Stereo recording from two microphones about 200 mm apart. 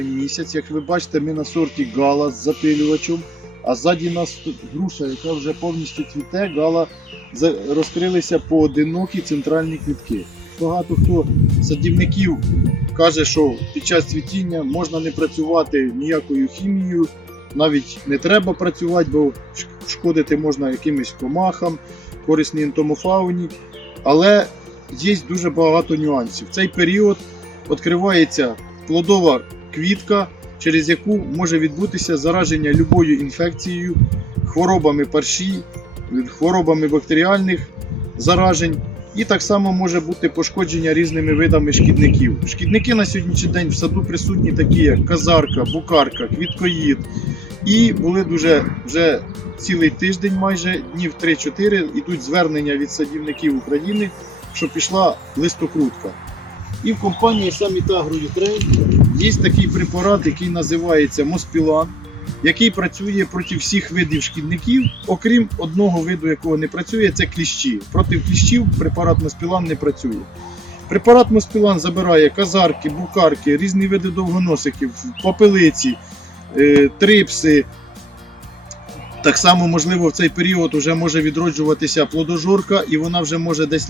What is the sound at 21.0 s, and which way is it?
Speech, centre (ahead or behind).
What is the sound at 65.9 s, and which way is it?
Speech, centre (ahead or behind).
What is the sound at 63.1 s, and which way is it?
Speech, centre (ahead or behind).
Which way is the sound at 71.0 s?
20° right (ahead or behind).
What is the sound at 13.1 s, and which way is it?
Speech, centre (ahead or behind).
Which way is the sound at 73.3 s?
5° right (ahead or behind).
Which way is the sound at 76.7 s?
65° right (ahead or behind).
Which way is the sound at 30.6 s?
Centre (ahead or behind).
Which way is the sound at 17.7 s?
Centre (ahead or behind).